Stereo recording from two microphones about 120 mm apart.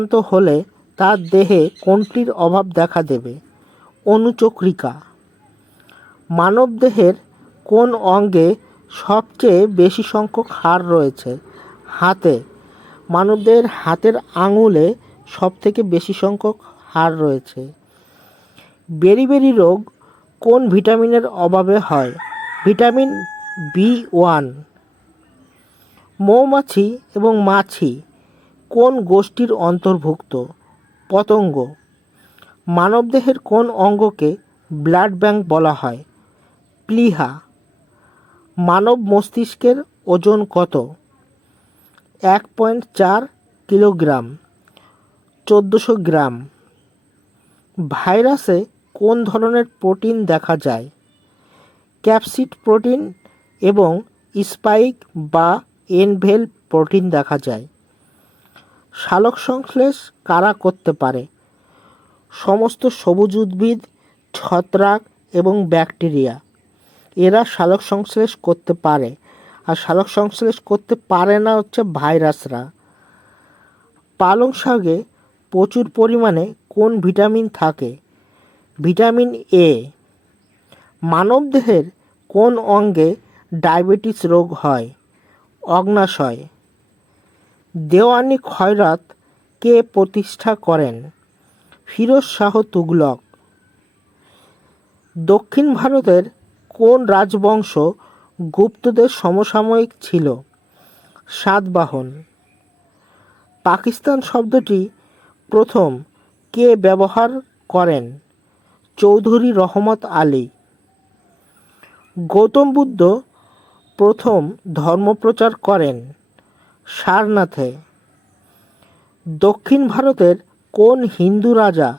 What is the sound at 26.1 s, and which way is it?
Speech, centre (ahead or behind).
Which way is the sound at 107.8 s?
20° right (ahead or behind).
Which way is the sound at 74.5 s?
30° right (ahead or behind).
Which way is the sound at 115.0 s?
25° right (ahead or behind).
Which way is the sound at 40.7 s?
5° right (ahead or behind).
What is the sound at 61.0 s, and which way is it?
Speech, 10° right (ahead or behind).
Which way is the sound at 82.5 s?
10° right (ahead or behind).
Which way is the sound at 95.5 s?
25° right (ahead or behind).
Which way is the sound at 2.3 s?
10° right (ahead or behind).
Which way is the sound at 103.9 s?
5° right (ahead or behind).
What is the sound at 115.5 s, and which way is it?
Speech, 5° right (ahead or behind).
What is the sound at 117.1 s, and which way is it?
Speech, 15° right (ahead or behind).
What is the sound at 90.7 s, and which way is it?
Speech, 20° right (ahead or behind).